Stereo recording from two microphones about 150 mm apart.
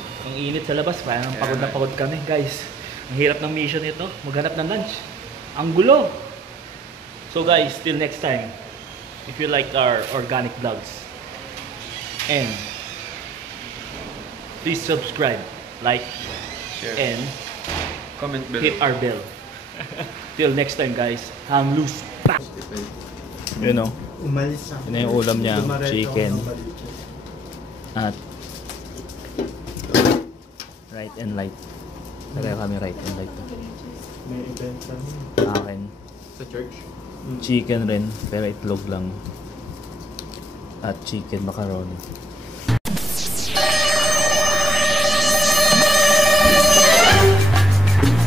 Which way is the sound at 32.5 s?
25° left (ahead or behind).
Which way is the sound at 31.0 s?
25° left (ahead or behind).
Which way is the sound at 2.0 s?
30° right (ahead or behind).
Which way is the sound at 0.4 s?
30° right (ahead or behind).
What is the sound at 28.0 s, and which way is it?
Speech, 30° left (ahead or behind).